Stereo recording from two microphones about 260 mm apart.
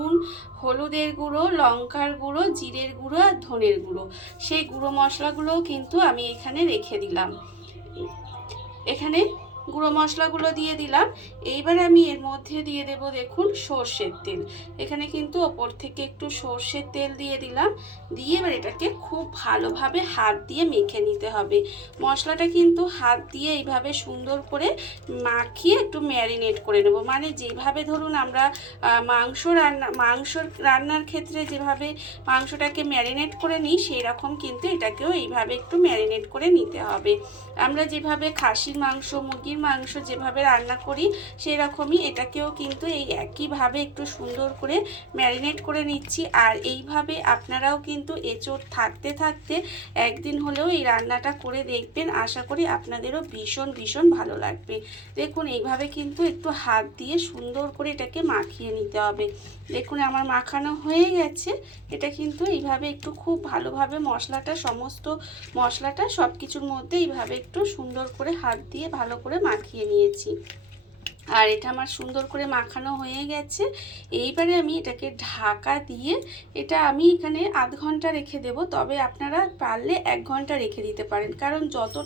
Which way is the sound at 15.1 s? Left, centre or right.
Centre.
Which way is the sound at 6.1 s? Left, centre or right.
Right.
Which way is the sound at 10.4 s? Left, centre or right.
Centre.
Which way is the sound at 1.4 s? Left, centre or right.
Centre.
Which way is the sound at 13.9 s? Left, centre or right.
Right.